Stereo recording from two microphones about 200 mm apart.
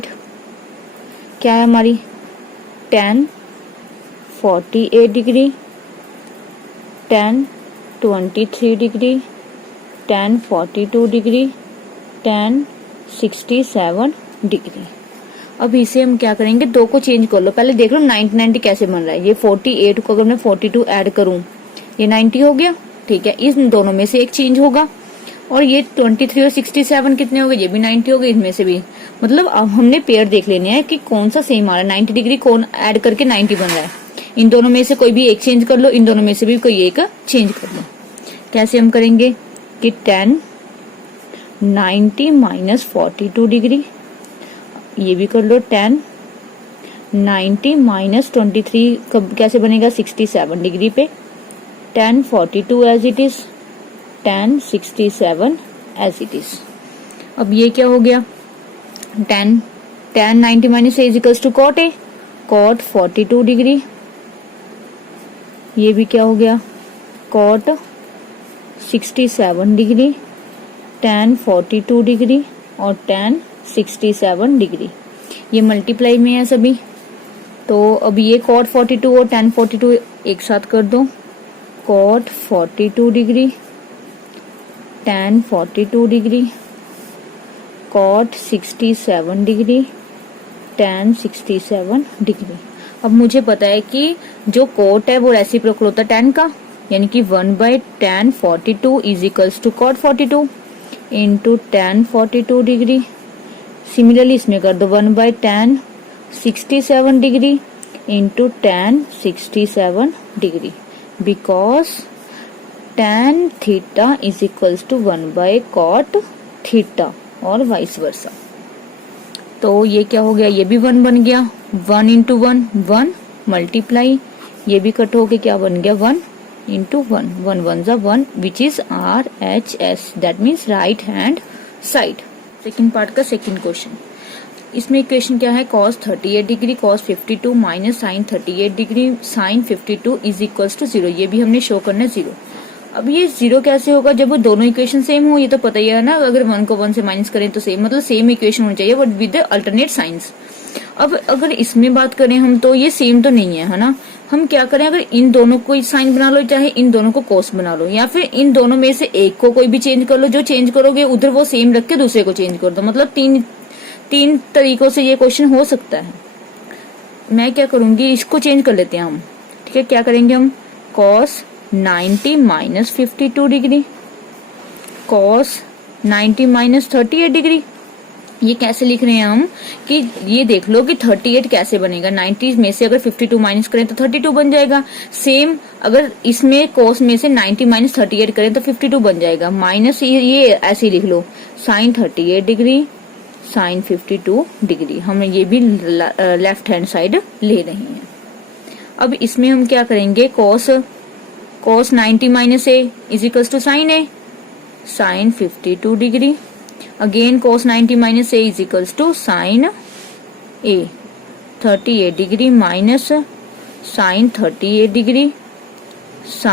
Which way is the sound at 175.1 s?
50° left (ahead or behind).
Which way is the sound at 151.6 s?
50° left (ahead or behind).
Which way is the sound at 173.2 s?
50° left (ahead or behind).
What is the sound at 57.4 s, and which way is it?
A woman's voice, 55° left (ahead or behind).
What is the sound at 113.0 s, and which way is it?
Speech, 45° left (ahead or behind).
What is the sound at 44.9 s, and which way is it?
Speech, 40° left (ahead or behind).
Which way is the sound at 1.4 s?
40° left (ahead or behind).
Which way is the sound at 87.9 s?
40° left (ahead or behind).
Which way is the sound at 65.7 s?
40° left (ahead or behind).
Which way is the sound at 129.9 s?
45° left (ahead or behind).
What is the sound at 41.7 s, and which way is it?
A woman's voice, 40° left (ahead or behind).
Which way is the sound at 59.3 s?
45° left (ahead or behind).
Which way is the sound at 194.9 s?
50° left (ahead or behind).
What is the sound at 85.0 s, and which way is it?
Speech, 45° left (ahead or behind).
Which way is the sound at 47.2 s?
40° left (ahead or behind).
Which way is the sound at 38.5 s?
55° left (ahead or behind).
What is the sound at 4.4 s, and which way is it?
A woman's voice, 35° left (ahead or behind).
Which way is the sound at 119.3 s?
55° left (ahead or behind).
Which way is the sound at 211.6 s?
55° left (ahead or behind).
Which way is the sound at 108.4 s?
40° left (ahead or behind).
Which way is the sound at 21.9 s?
45° left (ahead or behind).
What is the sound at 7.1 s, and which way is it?
A woman's voice, 35° left (ahead or behind).